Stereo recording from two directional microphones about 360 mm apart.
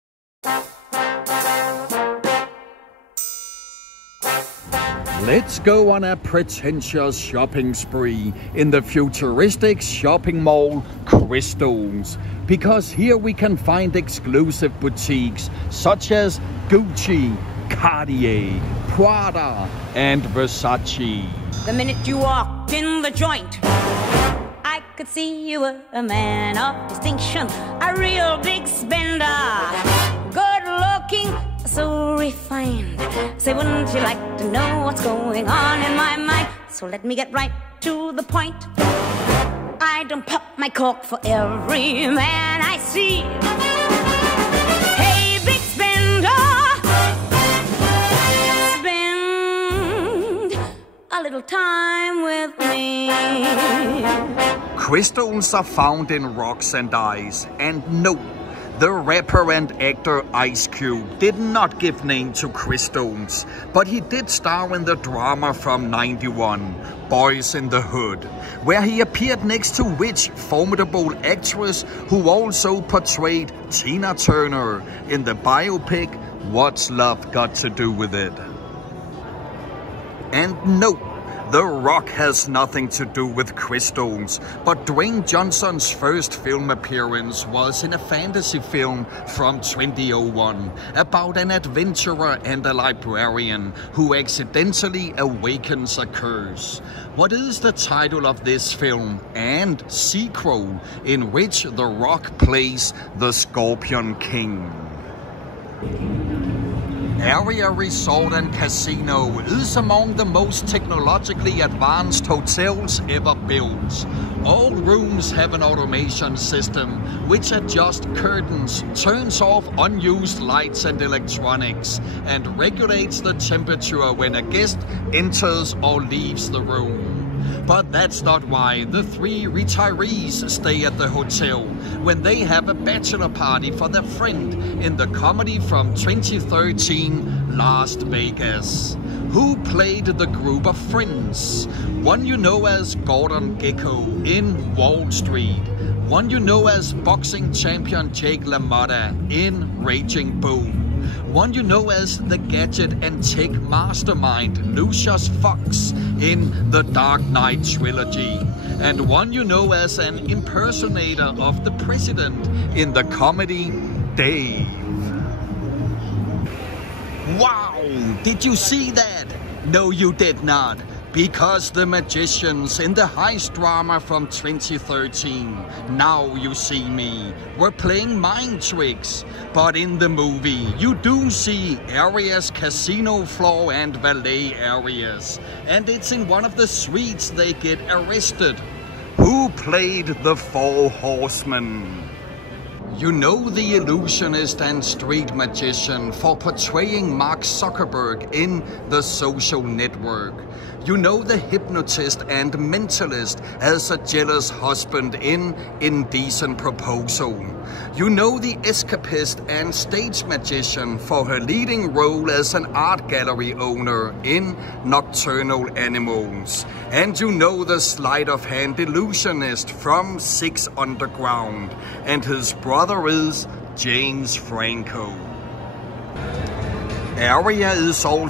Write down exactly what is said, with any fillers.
Let's go on a pretentious shopping spree in the futuristic shopping mall Crystals, because here we can find exclusive boutiques such as Gucci, Cartier, Prada and Versace. The minute you walked in the joint, I could see you were a man of distinction, a real big spender, good looking, so refined. Say, wouldn't you like to know what's going on in my mind? So let me get right to the point. I don't pop my cork for every man I see. Hey, big spender, spend a little time with me. Crystals are found in rocks and ice, and no, the rapper and actor Ice Cube did not give name to crystals, but he did star in the drama from ninety-one, Boys in the Hood, where he appeared next to which formidable actress who also portrayed Tina Turner in the biopic What's Love Got to Do With It? And no, The Rock has nothing to do with crystals, but Dwayne Johnson's first film appearance was in a fantasy film from twenty oh one about an adventurer and a librarian who accidentally awakens a curse. What is the title of this film and sequel in which The Rock plays the Scorpion King? Aria Resort and Casino is among the most technologically advanced hotels ever built. All rooms have an automation system which adjusts curtains, turns off unused lights and electronics, and regulates the temperature when a guest enters or leaves the room. But that's not why the three retirees stay at the hotel when they have a bachelor party for their friend in the comedy from twenty thirteen, Las Vegas. Who played the group of friends? One you know as Gordon Gekko in Wall Street. One you know as boxing champion Jake LaMotta in Raging Bull. One you know as the gadget and tech mastermind Lucius Fox in the Dark Knight trilogy. And one you know as an impersonator of the president in the comedy Dave. Wow! Did you see that? No, you did not. Because the magicians in the heist drama from twenty thirteen, Now You See Me, were playing mind tricks. But in the movie, you do see Aria's casino floor and valet areas. And it's in one of the suites they get arrested. Who played the Four Horsemen? You know the illusionist and street magician for portraying Mark Zuckerberg in The Social Network. You know the hypnotist and mentalist as a jealous husband in Indecent Proposal. You know the escapist and stage magician for her leading role as an art gallery owner in Nocturnal Animals. And you know the sleight of hand illusionist from Six Underground. And his brother is James Franco. Aria is also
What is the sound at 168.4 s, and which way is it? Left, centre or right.
A man's voice, centre.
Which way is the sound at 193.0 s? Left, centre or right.
Centre.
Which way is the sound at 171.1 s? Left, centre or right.
Centre.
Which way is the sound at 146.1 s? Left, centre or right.
Centre.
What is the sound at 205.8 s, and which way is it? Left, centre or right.
Speech, centre.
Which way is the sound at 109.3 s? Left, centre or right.
Centre.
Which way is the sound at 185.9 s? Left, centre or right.
Centre.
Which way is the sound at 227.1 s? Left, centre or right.
Centre.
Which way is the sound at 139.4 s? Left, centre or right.
Centre.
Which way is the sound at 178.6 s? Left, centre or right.
Centre.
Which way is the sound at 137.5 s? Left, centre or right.
Centre.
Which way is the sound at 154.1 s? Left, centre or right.
Centre.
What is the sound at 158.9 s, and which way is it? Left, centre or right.
Speech, centre.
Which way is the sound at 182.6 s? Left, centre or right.
Centre.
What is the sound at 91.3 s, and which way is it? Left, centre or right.
Speech, centre.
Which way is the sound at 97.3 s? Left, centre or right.
Centre.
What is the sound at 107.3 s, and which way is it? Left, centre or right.
Speech, centre.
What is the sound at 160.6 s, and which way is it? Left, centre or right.
A man's voice, centre.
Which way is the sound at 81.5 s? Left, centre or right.
Centre.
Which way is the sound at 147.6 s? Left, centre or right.
Centre.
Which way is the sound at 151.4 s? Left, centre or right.
Centre.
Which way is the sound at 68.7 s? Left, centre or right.
Centre.